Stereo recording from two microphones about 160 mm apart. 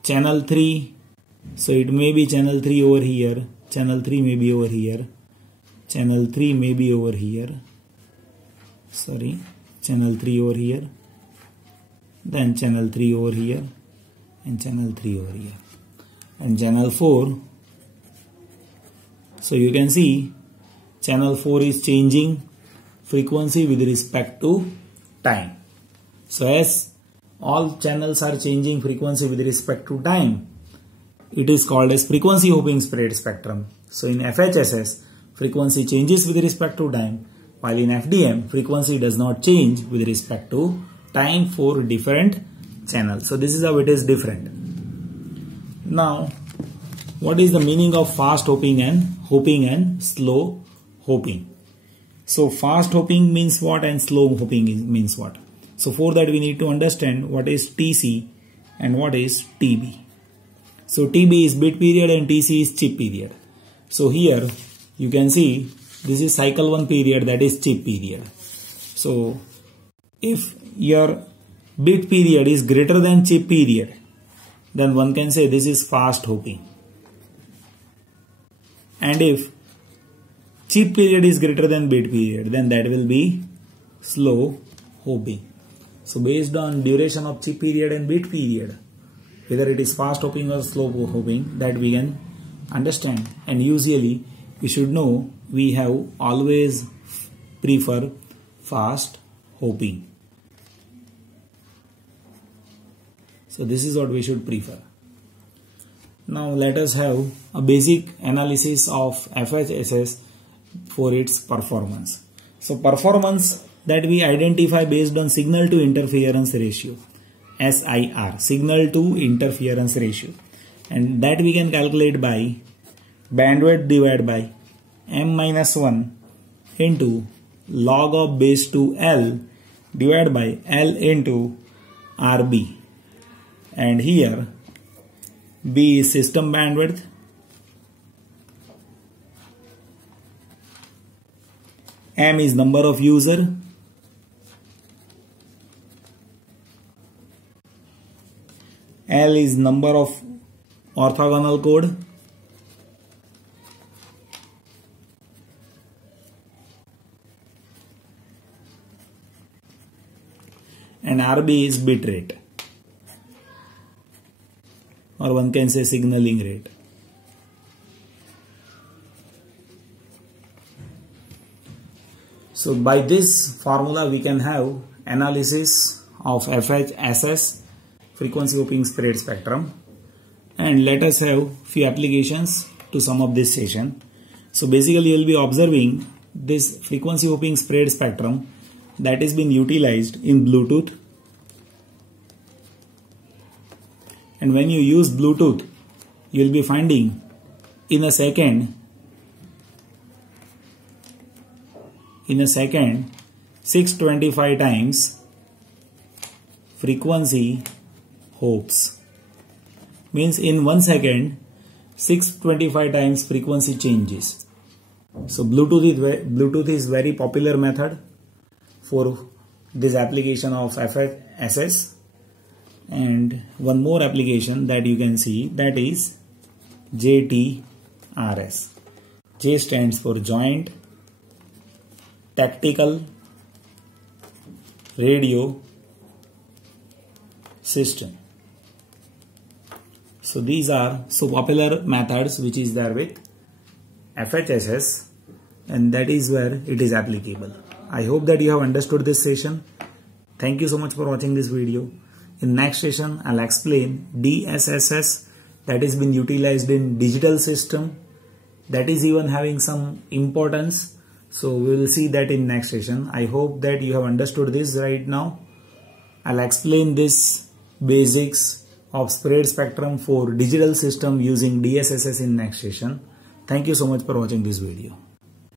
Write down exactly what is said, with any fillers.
channel three, so it may be channel three over here, channel three may be over here, channel three may be over here, sorry, channel three over here, then channel three over here, and channel three over here, and channel four. So you can see channel four is changing frequency with respect to time. So as all channels are changing frequency with respect to time, it is called as frequency hopping spread spectrum. So in F H S S, frequency changes with respect to time, while in F D M, frequency does not change with respect to time for different channels. So this is how it is different. Now, what is the meaning of fast hopping and hopping and slow hopping? So fast hopping means what and slow hopping means what? So for that we need to understand what is T C and what is T B. So T B is bit period and T C is chip period. So here you can see this is cycle one period, that is chip period. So if your bit period is greater than chip period, then one can say this is fast hopping. And if chip period is greater than bit period, then that will be slow hopping. So based on duration of chip period and bit period, whether it is fast hopping or slow hopping, that we can understand. And usually we should know we have always prefer fast hopping. So this is what we should prefer. Now let us have a basic analysis of F H S S for its performance. So performance that we identify based on signal to interference ratio, S I R, signal to interference ratio, and that we can calculate by bandwidth divided by m minus one into log of base two L divided by L into R B, and here B is system bandwidth, M is number of user, L is number of orthogonal code, and R B is bit rate, or one can say signaling rate. So by this formula we can have analysis of F H S S, frequency hopping spread spectrum, and let us have few applications to sum up this session. So basically you will be observing this frequency hopping spread spectrum that is being utilized in Bluetooth. And when you use Bluetooth, you will be finding in a second, in a second, six hundred twenty-five times frequency hops. Means in one second, six hundred twenty-five times frequency changes. So Bluetooth is, Bluetooth is very popular method for this application of F H S S. And one more application that you can see, that is J T R S. J stands for Joint Tactical Radio System. So these are so popular methods which is there with F H S S, and that is where it is applicable. I hope that you have understood this session. Thank you so much for watching this video. In next session, I'll explain D S S S, that is been utilized in digital system, that is even having some importance. So we will see that in next session. I hope that you have understood this right now. I'll explain this basics of spread spectrum for digital system using D S S S in next session. Thank you so much for watching this video.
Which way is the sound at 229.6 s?
40° right (ahead or behind).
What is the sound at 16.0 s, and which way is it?
Speech, 35° right (ahead or behind).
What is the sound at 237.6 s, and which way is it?
Speech, 40° right (ahead or behind).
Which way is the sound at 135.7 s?
55° right (ahead or behind).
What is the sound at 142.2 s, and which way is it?
A man's voice, 50° right (ahead or behind).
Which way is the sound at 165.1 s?
50° right (ahead or behind).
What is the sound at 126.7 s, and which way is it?
A woman's voice, 45° right (ahead or behind).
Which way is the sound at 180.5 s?
35° right (ahead or behind).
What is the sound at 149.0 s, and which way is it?
A man's voice, 50° right (ahead or behind).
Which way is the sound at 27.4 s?
30° right (ahead or behind).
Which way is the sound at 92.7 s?
30° right (ahead or behind).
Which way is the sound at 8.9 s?
50° right (ahead or behind).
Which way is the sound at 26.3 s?
40° right (ahead or behind).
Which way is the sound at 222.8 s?
35° right (ahead or behind).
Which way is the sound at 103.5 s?
50° right (ahead or behind).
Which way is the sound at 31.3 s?
35° right (ahead or behind).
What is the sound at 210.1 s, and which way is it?
Speech, 50° right (ahead or behind).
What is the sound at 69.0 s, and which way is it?
A man's voice, 45° right (ahead or behind).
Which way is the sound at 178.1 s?
20° right (ahead or behind).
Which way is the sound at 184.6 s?
50° right (ahead or behind).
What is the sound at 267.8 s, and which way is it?
Speech, 30° right (ahead or behind).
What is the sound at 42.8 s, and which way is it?
Speech, 15° right (ahead or behind).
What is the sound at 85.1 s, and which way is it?
Speech, 40° right (ahead or behind).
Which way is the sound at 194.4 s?
50° right (ahead or behind).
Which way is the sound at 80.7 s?
50° right (ahead or behind).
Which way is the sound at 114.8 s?
55° right (ahead or behind).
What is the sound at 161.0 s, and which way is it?
Speech, 45° right (ahead or behind).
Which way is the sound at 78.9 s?
50° right (ahead or behind).